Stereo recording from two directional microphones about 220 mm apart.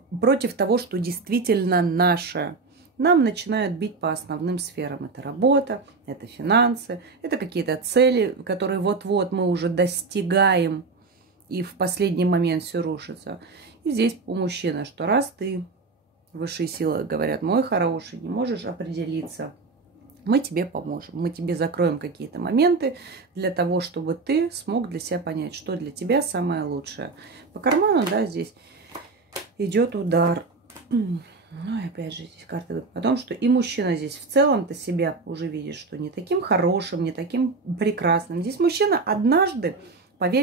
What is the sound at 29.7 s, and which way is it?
Speech, 50° right (ahead or behind).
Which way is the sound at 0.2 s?
50° right (ahead or behind).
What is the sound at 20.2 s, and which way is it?
Speech, 45° right (ahead or behind).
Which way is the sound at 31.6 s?
50° right (ahead or behind).